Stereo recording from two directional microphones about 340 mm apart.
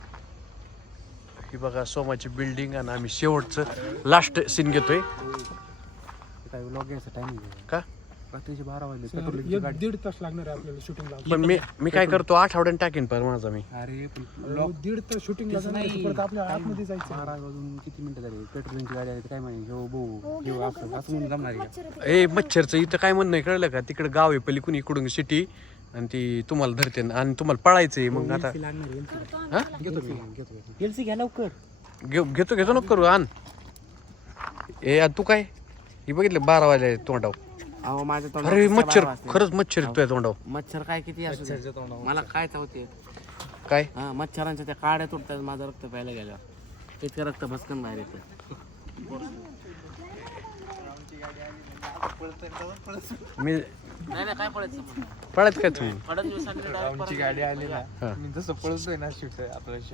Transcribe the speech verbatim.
ही बघा सोमाची बिल्डिंग आणि आम्ही शेवटचं लास्ट सीन घेतोय. काय व्लॉग घ्यायचा टाइम का रात्रीचे बारा वाजले पेट्रोल एक दीड तास लागणार आहे आपल्याला शूटिंगला. पण मी मी काय करतो आठवड्यान टाकेन पर माझा मी. अरे व्लॉग दीड तास शूटिंगला नाही परत आपल्या आतमध्ये जायचं. बारा वाजून किती मिनिटं झाली पेट्रोलची गाडी आली काय माहिती. हो भाऊ हे असं असं म्हणून जमणार आहे. ए मच्छरचं इथं काय म्हणणं आहे कळलं का. तिकडे गाव आहे पलीकडून इकडून सिटी आणि ती तुम्हाला धरते आणि तुम्हाला पळायचंय. मग आता हा घेतो मी घेतो एलसी घ्या लवकर. घेतो घेतो नको करू आण. ए तू काय हे बघितलं बारा वाजले तोंडाव. अहो माझ्या तोंडावर अरे मच्छर खरंच मच्छर तुझ्या तोंडावर. मच्छर काय किती असू मला काय चावते काय. हा मच्छरांच्या त्या काड्या तुटतात माझं रक्त प्यायला गेल्यावर इतकं रक्त भस्कन बाहेर येतं. मी नाही नाही काय पळायचं पळत काय तुम्ही गाडी आली ना जसं पळतोय ना शूट आपलं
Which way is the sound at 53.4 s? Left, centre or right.
Centre.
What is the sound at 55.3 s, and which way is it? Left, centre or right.
Speech, centre.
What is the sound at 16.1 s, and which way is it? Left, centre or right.
Speech, centre.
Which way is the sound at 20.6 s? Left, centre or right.
Centre.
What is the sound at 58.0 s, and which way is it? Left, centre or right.
Speech, centre.